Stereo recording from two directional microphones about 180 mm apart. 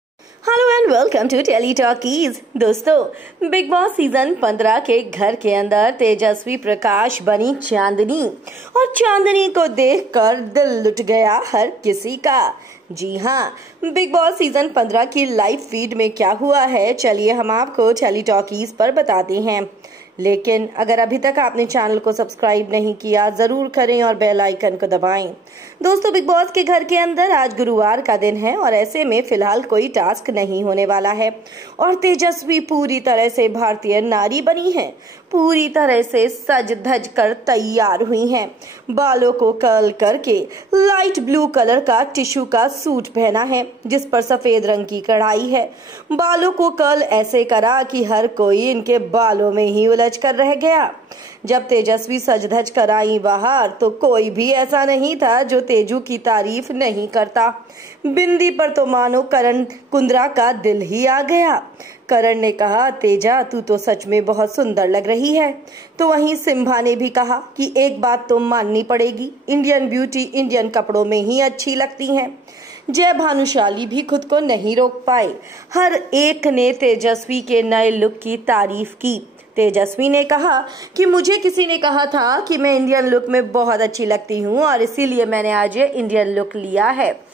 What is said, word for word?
Hello and welcome to tele talkies. दोस्तों, big boss season पंद्रह के घर के अंदर तेजस्वी प्रकाश बनी चांदनी और चांदनी को देखकर दिल लुट गया हर किसी का। जी हाँ, बिग बॉस सीजन पंद्रह की लाइव फीड में क्या हुआ है, चलिए हम आपको टेली टॉकीज पर बताते हैं। लेकिन अगर अभी तक आपने चैनल को सब्सक्राइब नहीं किया, जरूर करें और बेल आइकन को दबाएं। दोस्तों, बिग बॉस के घर के अंदर आज गुरुवार का दिन है और ऐसे में फिलहाल कोई टास्क नहीं होने वाला है और तेजस्वी पूरी तरह से भारतीय नारी बनी है, पूरी तरह से सज धज कर तैयार हुई हैं। बालों को कर्ल करके लाइट ब्लू कलर का टिश्यू का सूट पहना है जिस पर सफेद रंग की कढ़ाई है। बालों को कर्ल ऐसे करा कि हर कोई इनके बालों में ही उलझ कर रह गया। जब तेजस्वी सज धज कर आई बाहर तो कोई भी ऐसा नहीं था जो तेजू की तारीफ नहीं करता। बिंदी पर तो मानो करण कुंद्रा का दिल ही आ गया। करण ने कहा, तेजा तू तो सच में बहुत सुंदर लग रही है। तो वहीं सिम्भा ने भी कहा कि एक बात तो माननी पड़ेगी, इंडियन ब्यूटी इंडियन कपड़ों में ही अच्छी लगती हैं। जय भानुशाली भी खुद को नहीं रोक पाए, हर एक ने तेजस्वी के नए लुक की तारीफ की। तेजस्वी ने कहा कि मुझे किसी ने कहा था कि मैं इंडियन लुक में बहुत अच्छी लगती हूँ और इसीलिए मैंने आज ये इंडियन लुक लिया है।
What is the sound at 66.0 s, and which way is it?
A woman's voice, 20° right (ahead or behind).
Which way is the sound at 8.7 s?
10° right (ahead or behind).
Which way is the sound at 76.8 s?
Centre (ahead or behind).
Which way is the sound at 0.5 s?
15° right (ahead or behind).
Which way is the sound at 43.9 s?
20° right (ahead or behind).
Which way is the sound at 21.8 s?
20° right (ahead or behind).